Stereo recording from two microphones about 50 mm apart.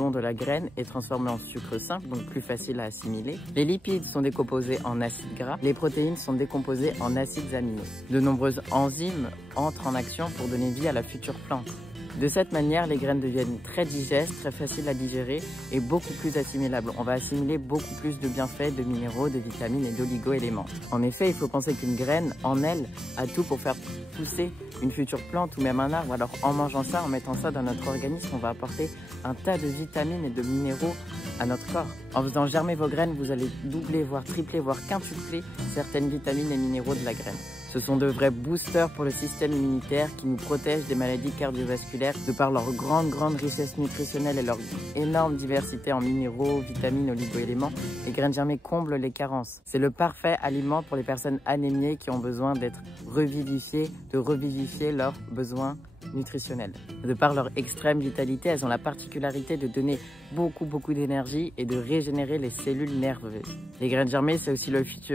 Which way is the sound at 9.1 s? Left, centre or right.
Centre.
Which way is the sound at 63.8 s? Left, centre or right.
Left.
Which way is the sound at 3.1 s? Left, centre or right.
Left.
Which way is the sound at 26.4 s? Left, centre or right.
Centre.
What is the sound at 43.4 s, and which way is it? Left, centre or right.
Speech, left.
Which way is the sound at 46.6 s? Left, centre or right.
Left.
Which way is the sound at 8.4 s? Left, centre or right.
Left.